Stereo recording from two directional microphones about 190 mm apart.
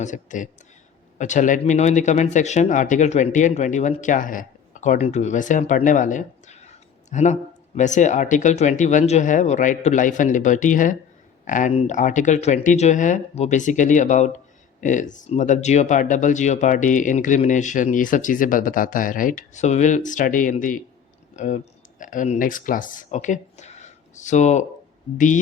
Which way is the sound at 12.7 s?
40° left (ahead or behind).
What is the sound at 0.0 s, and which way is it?
Speech, 40° left (ahead or behind).